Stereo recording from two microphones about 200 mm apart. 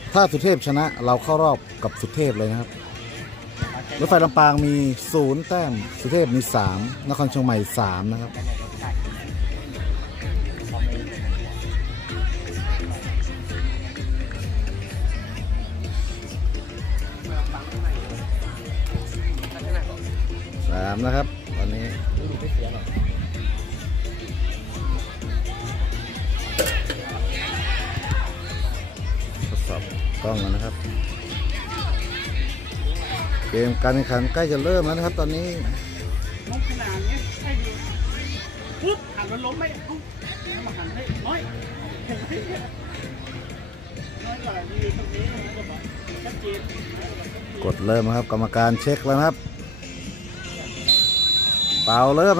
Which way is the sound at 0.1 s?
30° left (ahead or behind).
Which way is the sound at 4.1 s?
30° left (ahead or behind).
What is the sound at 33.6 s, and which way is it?
Speech, 10° left (ahead or behind).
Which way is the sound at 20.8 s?
5° left (ahead or behind).